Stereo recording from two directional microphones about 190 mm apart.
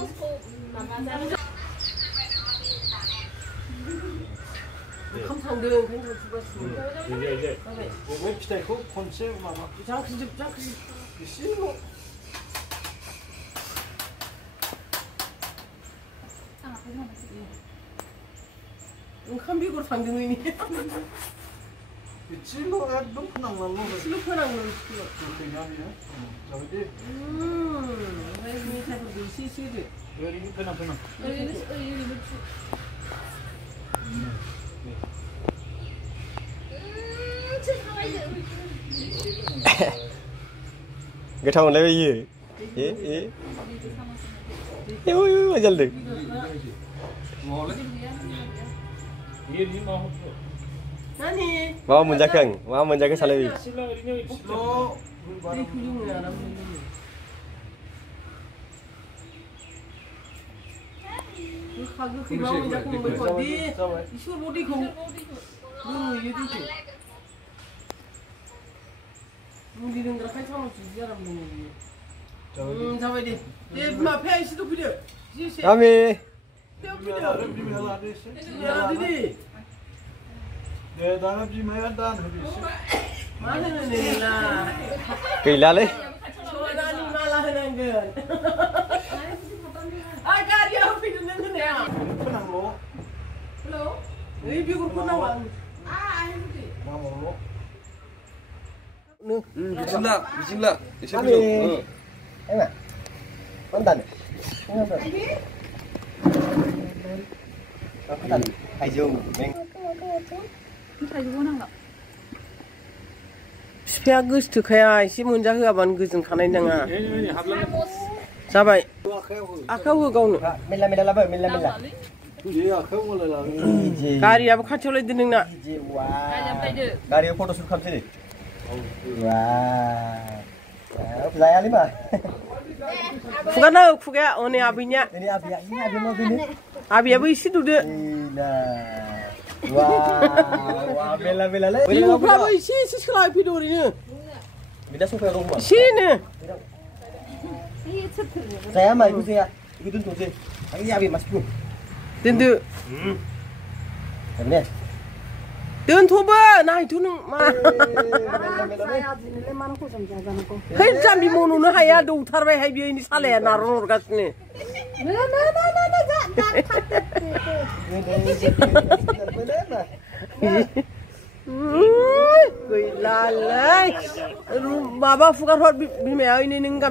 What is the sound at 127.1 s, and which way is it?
Speech, 15° left (ahead or behind).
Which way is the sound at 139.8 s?
20° left (ahead or behind).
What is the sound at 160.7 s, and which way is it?
A woman's voice, 15° left (ahead or behind).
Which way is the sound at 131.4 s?
15° left (ahead or behind).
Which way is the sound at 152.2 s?
Centre (ahead or behind).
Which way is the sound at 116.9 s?
15° right (ahead or behind).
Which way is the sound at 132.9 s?
20° left (ahead or behind).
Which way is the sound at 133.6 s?
5° left (ahead or behind).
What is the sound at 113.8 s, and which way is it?
Speech, 10° left (ahead or behind).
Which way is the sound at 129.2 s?
15° left (ahead or behind).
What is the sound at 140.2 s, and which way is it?
Speech, 10° left (ahead or behind).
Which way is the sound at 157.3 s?
15° left (ahead or behind).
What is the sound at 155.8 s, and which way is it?
Speech, centre (ahead or behind).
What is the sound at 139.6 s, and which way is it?
Livestock, 10° left (ahead or behind).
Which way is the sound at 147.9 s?
35° left (ahead or behind).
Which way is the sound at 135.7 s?
5° left (ahead or behind).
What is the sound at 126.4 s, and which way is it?
Speech, 5° right (ahead or behind).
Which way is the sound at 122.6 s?
30° right (ahead or behind).